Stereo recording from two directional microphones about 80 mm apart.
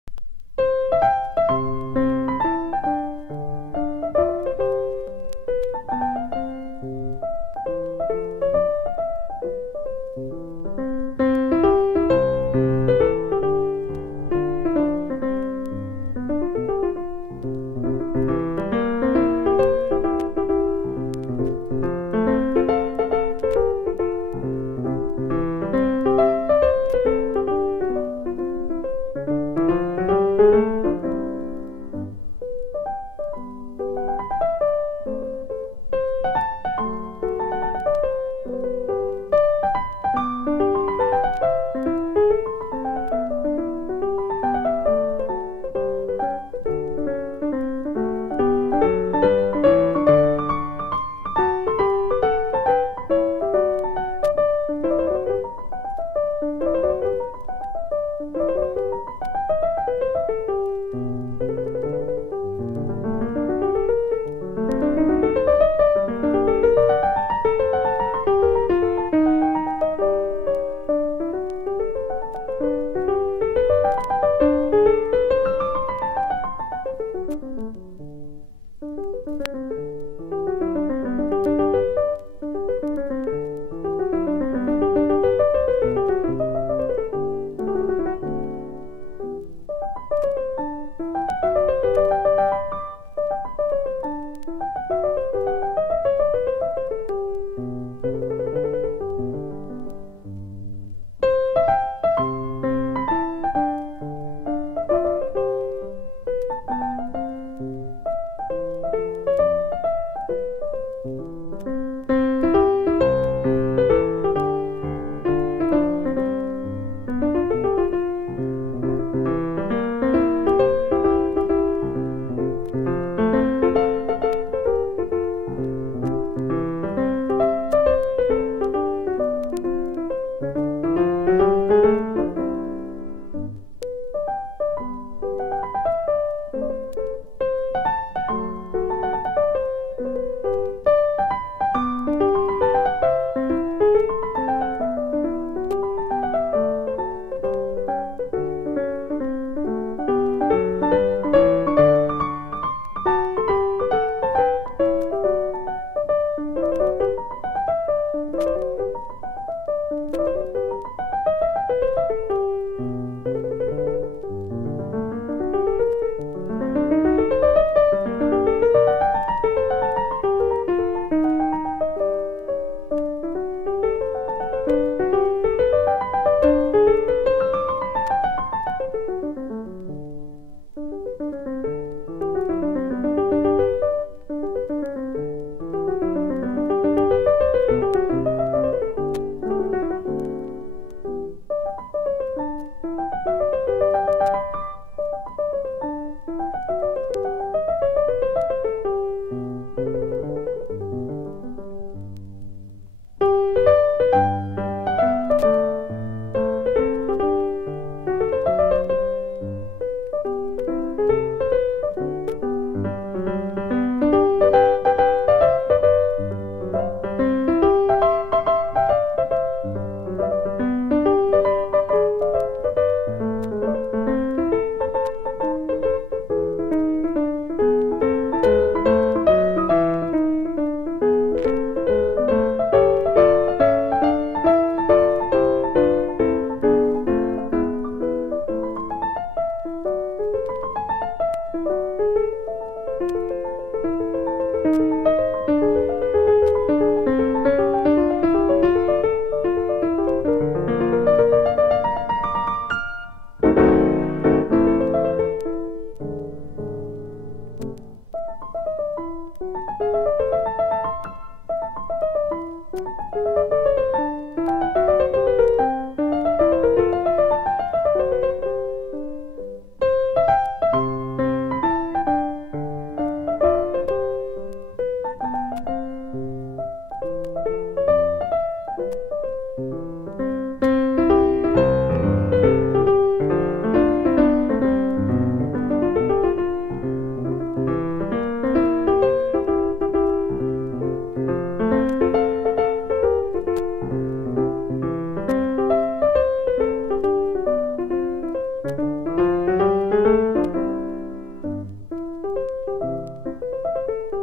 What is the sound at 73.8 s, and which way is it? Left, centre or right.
Music, centre.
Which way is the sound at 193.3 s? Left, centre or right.
Centre.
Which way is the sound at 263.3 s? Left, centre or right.
Centre.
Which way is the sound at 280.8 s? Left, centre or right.
Centre.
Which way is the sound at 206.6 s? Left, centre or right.
Centre.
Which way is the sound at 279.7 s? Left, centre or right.
Centre.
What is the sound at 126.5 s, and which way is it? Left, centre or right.
Piano, centre.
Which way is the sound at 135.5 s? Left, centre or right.
Centre.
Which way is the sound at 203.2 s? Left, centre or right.
Centre.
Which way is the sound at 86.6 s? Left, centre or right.
Centre.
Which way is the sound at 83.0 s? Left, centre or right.
Centre.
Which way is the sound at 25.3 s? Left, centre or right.
Centre.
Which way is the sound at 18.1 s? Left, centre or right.
Centre.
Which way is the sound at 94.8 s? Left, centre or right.
Centre.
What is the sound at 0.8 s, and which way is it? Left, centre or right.
Music, centre.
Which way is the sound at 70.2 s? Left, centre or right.
Centre.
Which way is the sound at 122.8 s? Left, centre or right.
Centre.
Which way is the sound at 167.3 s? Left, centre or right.
Centre.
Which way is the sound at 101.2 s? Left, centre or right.
Centre.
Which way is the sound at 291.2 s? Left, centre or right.
Centre.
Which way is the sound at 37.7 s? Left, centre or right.
Centre.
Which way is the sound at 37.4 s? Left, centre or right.
Centre.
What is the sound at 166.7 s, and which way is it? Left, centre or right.
Music, centre.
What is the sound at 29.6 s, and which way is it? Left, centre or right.
Music, centre.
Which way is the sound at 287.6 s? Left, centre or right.
Centre.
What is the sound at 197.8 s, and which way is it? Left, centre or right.
Music, centre.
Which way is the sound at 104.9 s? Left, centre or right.
Centre.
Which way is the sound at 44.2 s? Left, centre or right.
Centre.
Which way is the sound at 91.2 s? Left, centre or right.
Centre.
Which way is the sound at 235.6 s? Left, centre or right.
Centre.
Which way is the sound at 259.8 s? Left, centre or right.
Centre.